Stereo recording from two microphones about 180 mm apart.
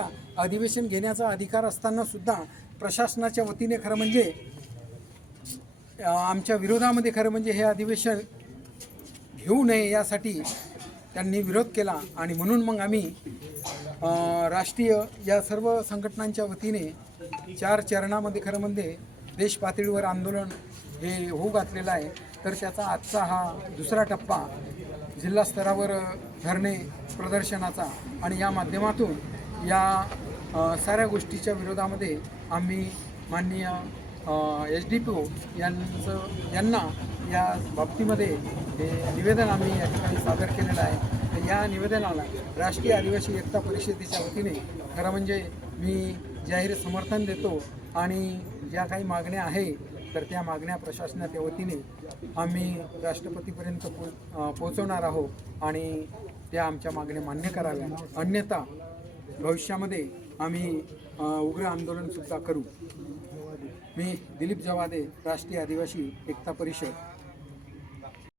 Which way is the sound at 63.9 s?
15° left (ahead or behind).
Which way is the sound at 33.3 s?
5° right (ahead or behind).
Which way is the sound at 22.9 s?
Centre (ahead or behind).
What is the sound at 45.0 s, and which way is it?
Speech, 5° right (ahead or behind).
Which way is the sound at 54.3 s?
10° right (ahead or behind).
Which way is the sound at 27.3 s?
Centre (ahead or behind).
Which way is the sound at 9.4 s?
Centre (ahead or behind).